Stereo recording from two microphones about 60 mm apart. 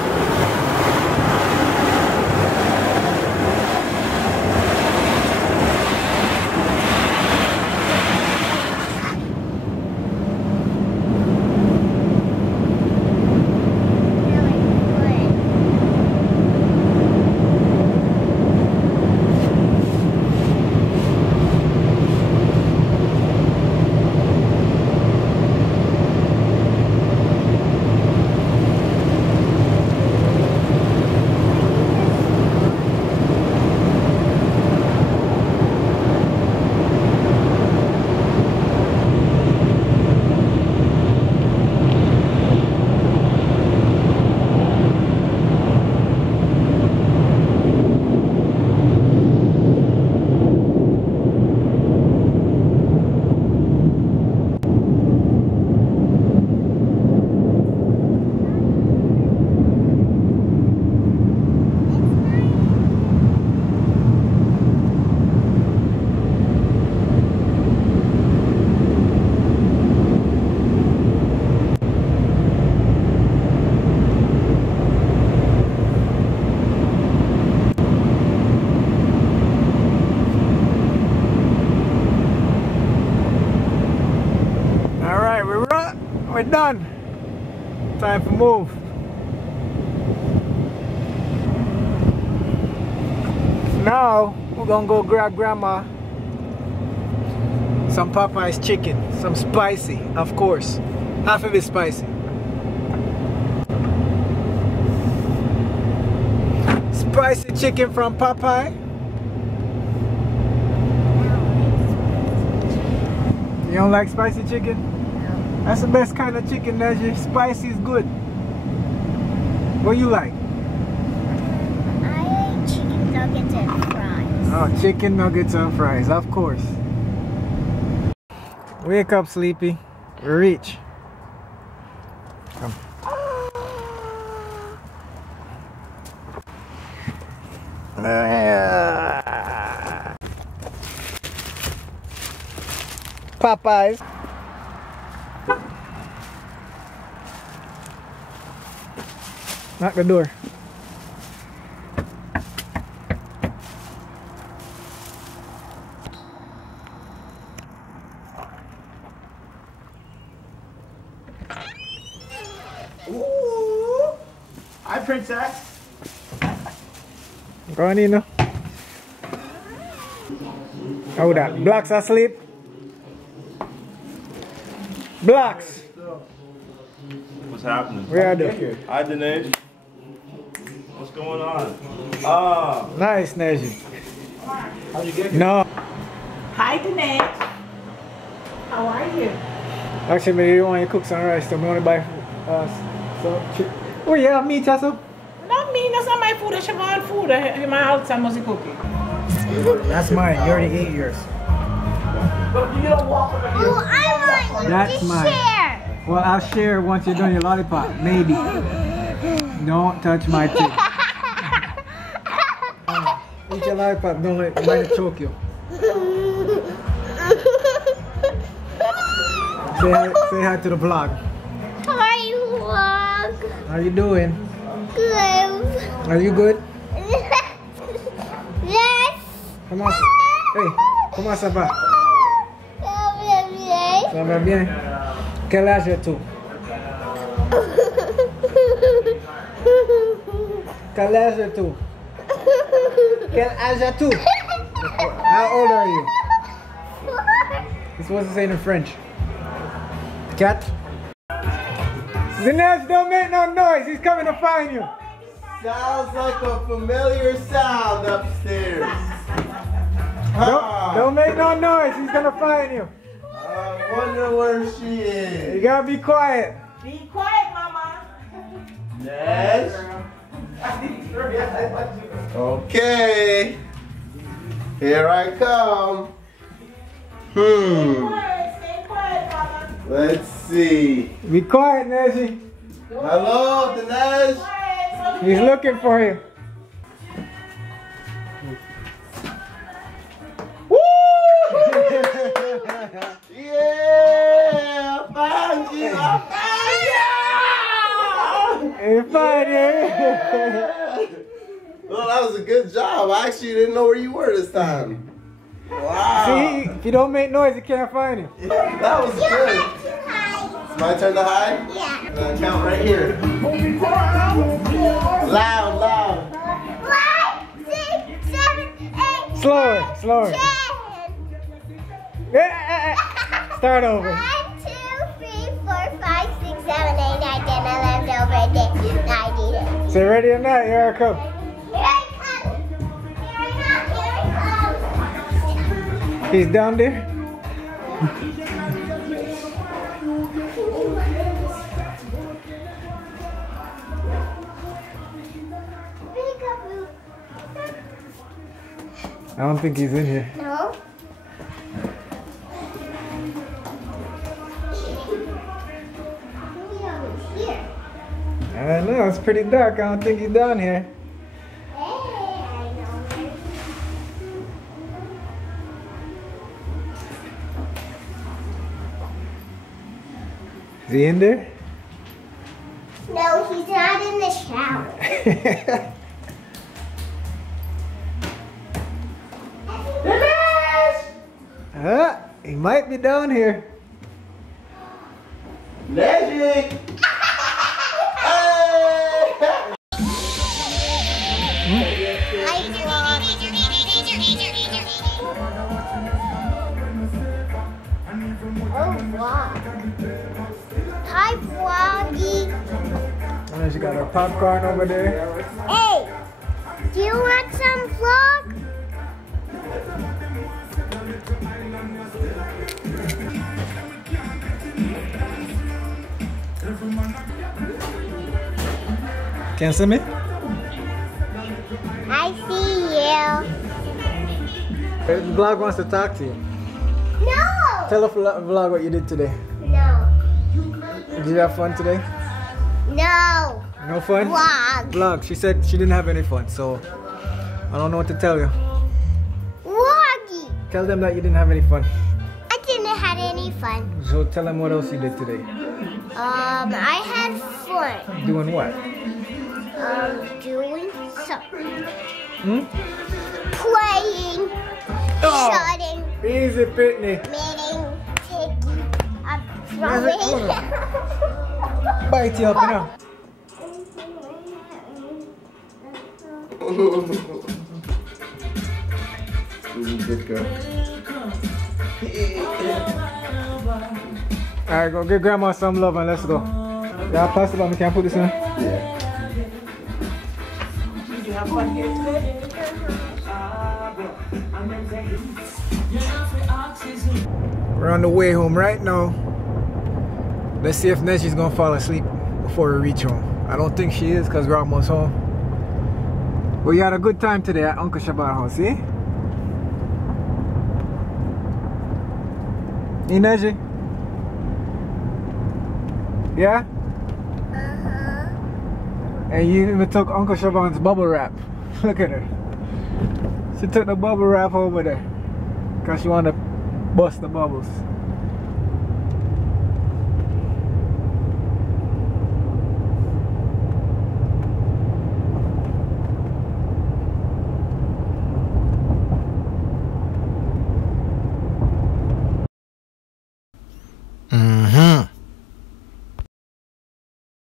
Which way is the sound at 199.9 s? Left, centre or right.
Centre.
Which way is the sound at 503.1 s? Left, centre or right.
Right.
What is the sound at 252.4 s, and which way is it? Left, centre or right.
A man's voice, right.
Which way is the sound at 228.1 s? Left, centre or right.
Centre.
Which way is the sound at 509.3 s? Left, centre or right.
Right.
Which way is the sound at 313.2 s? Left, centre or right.
Left.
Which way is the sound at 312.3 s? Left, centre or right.
Left.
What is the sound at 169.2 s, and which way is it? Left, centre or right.
Vehicle, centre.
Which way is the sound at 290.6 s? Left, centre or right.
Centre.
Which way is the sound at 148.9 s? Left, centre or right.
Centre.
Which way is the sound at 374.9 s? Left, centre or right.
Centre.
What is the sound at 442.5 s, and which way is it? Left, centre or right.
Music, centre.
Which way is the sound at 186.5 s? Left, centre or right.
Left.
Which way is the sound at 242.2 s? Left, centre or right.
Centre.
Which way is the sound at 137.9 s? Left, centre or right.
Right.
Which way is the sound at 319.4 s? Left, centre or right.
Centre.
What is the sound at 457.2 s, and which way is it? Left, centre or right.
Music, centre.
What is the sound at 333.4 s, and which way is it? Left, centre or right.
Children playing, centre.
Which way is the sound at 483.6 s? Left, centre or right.
Centre.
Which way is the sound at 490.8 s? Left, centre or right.
Centre.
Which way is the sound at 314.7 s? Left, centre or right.
Left.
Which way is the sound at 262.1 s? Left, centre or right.
Left.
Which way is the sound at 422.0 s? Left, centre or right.
Centre.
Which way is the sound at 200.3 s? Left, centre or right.
Centre.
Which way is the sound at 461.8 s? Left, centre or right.
Centre.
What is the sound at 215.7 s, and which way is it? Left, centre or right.
Music, centre.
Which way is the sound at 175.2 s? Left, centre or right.
Left.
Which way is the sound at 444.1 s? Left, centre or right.
Right.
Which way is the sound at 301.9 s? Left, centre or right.
Centre.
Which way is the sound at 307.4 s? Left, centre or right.
Right.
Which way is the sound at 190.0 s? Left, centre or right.
Centre.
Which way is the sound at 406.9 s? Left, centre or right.
Centre.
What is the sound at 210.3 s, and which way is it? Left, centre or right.
Music, centre.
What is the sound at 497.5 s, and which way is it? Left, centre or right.
Speech, right.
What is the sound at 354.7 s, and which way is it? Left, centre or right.
Music, centre.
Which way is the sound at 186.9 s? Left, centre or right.
Left.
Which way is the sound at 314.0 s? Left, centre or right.
Left.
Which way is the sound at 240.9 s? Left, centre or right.
Centre.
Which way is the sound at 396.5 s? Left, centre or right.
Centre.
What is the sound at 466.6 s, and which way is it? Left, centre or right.
Speech, centre.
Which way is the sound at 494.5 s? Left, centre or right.
Centre.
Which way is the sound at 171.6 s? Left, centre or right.
Right.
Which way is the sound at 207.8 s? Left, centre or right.
Centre.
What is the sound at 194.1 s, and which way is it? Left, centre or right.
Speech, centre.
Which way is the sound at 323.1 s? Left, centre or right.
Centre.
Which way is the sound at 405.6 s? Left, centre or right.
Left.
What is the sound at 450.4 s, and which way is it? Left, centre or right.
Speech, centre.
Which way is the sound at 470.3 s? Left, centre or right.
Centre.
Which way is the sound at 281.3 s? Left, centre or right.
Left.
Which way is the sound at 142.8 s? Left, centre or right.
Centre.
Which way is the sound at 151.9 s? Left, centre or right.
Centre.